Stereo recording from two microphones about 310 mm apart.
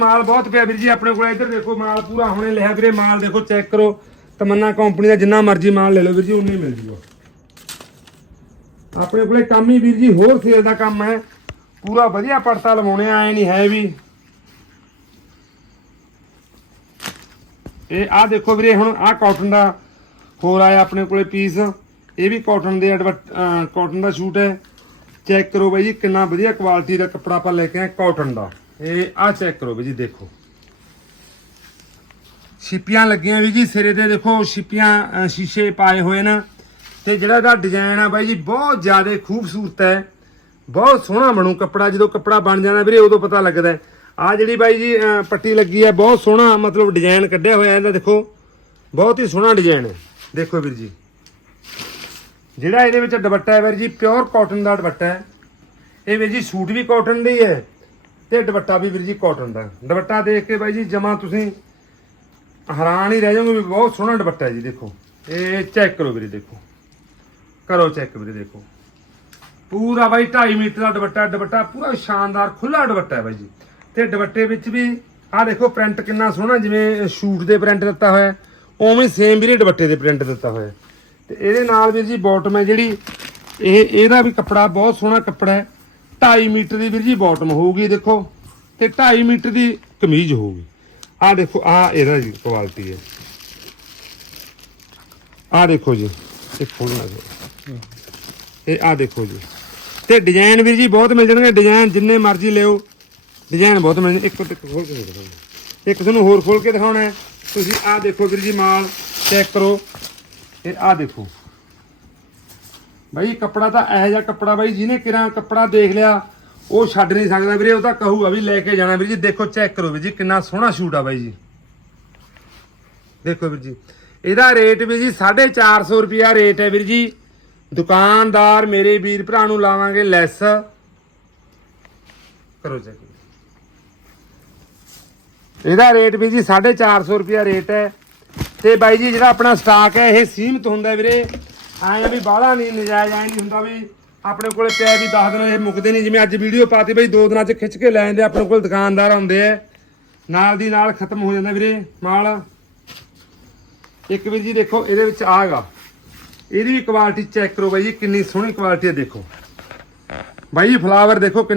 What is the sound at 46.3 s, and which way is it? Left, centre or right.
A man's voice, centre.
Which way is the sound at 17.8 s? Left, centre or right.
Left.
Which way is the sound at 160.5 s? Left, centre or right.
Centre.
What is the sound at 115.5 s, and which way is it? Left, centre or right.
A man's voice, centre.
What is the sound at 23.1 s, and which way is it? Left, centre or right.
Speech, left.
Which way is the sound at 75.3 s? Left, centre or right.
Centre.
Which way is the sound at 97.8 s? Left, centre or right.
Left.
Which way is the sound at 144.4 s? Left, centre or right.
Centre.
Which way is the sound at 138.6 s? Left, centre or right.
Centre.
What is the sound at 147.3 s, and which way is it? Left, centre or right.
A man's voice, centre.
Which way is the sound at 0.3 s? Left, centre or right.
Left.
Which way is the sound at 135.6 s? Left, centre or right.
Centre.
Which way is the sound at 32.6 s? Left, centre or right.
Centre.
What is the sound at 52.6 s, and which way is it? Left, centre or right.
Speech, centre.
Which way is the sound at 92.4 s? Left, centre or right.
Left.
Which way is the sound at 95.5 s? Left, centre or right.
Left.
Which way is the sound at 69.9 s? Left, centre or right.
Centre.